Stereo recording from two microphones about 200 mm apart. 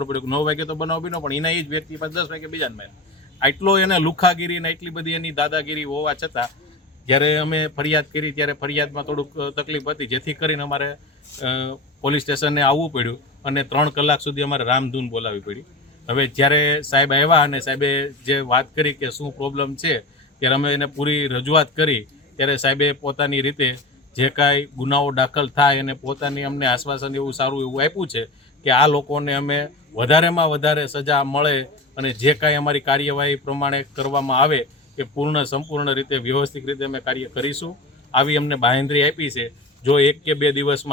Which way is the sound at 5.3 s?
25° left (ahead or behind).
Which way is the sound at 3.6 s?
30° left (ahead or behind).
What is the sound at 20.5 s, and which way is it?
Speech, 25° left (ahead or behind).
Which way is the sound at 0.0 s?
25° left (ahead or behind).